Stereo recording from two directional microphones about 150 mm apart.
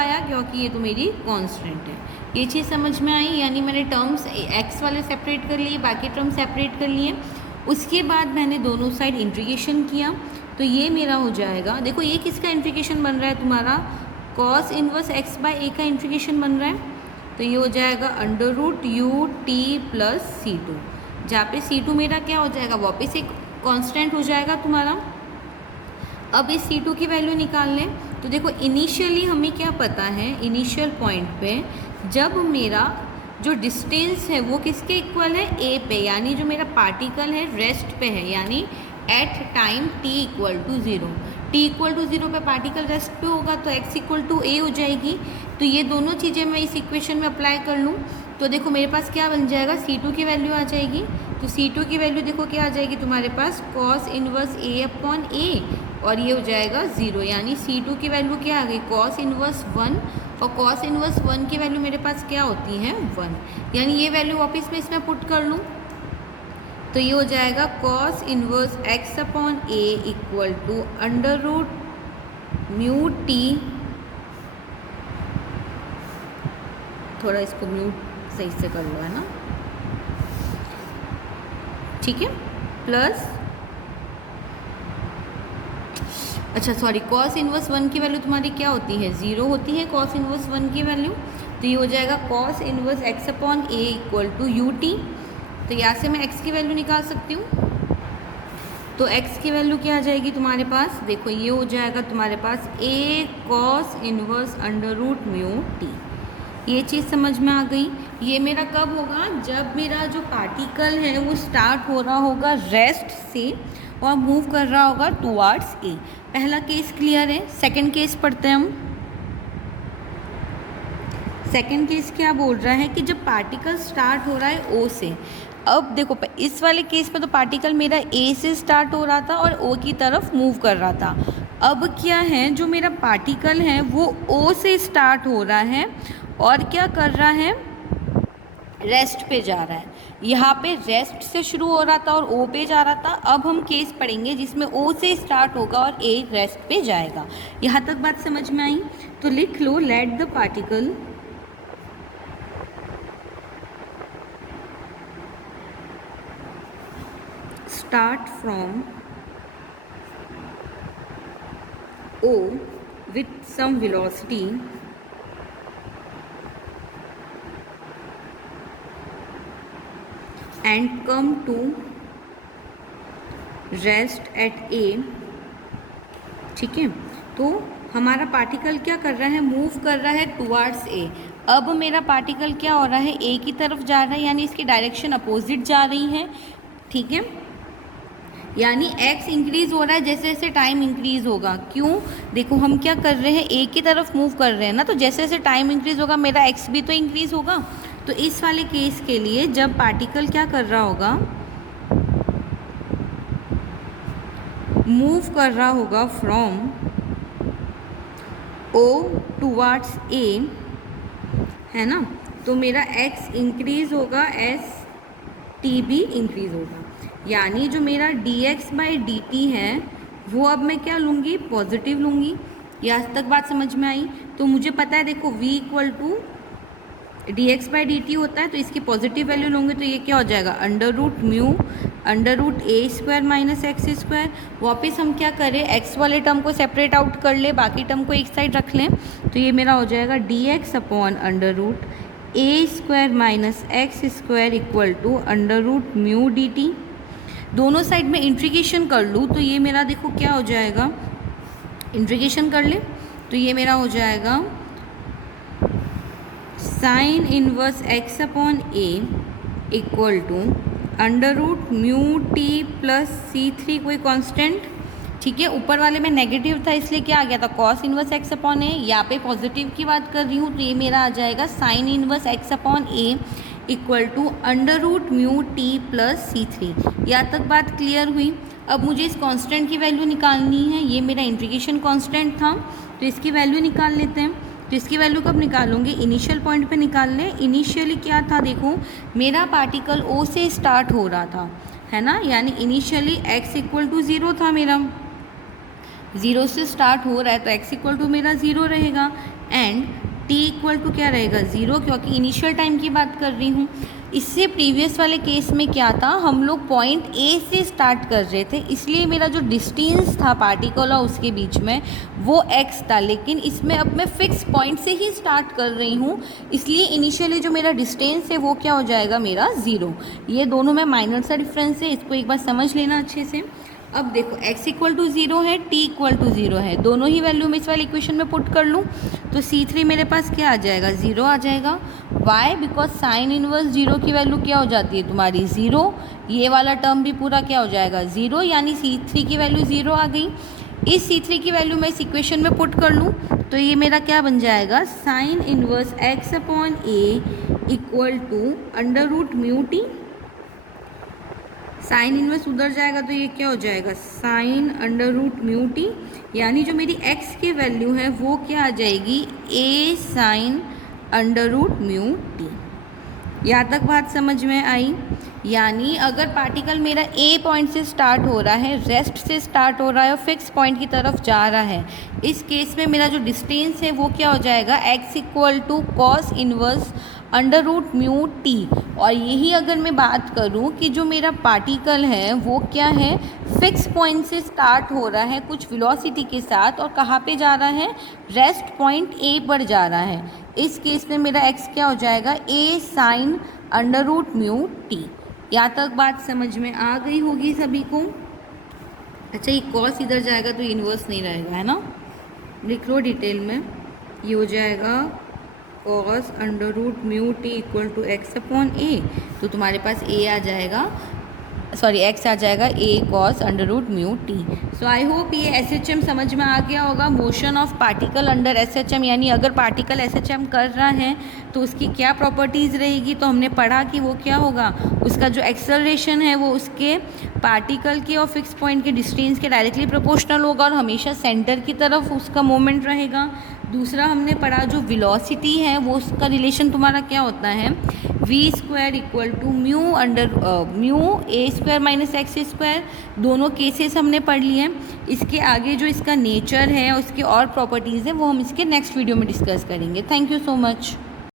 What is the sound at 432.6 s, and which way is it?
A woman's voice, 90° right.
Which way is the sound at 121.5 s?
90° right.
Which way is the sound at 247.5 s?
55° right (ahead or behind).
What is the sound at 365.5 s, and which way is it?
A woman's voice, 65° right (ahead or behind).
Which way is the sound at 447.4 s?
45° right (ahead or behind).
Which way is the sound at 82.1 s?
70° right (ahead or behind).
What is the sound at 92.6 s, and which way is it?
A woman's voice, 90° right.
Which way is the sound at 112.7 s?
50° right (ahead or behind).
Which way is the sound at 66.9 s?
75° right (ahead or behind).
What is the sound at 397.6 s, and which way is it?
Speech, 80° right.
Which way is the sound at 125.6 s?
45° right (ahead or behind).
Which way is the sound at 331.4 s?
50° right (ahead or behind).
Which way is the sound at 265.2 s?
55° right (ahead or behind).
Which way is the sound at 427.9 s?
90° right.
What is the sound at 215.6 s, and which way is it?
A woman's voice, 75° right (ahead or behind).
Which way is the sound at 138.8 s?
50° right (ahead or behind).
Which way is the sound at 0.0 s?
70° right (ahead or behind).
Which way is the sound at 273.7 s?
90° right.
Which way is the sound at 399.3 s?
65° right (ahead or behind).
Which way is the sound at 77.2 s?
70° right (ahead or behind).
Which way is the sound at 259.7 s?
80° right.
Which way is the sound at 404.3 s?
90° right.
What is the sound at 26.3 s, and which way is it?
A woman's voice, 65° right (ahead or behind).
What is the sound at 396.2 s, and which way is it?
A woman's voice, 75° right (ahead or behind).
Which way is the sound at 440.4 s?
50° right (ahead or behind).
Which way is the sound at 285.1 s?
90° right.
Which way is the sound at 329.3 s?
90° right.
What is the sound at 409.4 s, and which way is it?
A woman's voice, 60° right (ahead or behind).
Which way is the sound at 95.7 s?
70° right (ahead or behind).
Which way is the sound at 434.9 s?
45° right (ahead or behind).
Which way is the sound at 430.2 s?
45° right (ahead or behind).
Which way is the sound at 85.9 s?
65° right (ahead or behind).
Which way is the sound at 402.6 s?
80° right.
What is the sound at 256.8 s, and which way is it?
A woman's voice, 70° right (ahead or behind).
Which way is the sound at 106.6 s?
80° right.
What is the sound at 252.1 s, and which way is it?
A woman's voice, 90° right.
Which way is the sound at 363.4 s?
80° right.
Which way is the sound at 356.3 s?
90° right.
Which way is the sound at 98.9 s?
75° right (ahead or behind).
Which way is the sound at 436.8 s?
80° right.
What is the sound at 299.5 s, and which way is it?
A woman's voice, 75° right (ahead or behind).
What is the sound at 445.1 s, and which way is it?
A woman's voice, 70° right (ahead or behind).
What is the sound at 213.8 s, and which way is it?
A woman's voice, 85° right.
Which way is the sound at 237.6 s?
40° right (ahead or behind).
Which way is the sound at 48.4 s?
65° right (ahead or behind).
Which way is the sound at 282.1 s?
90° right.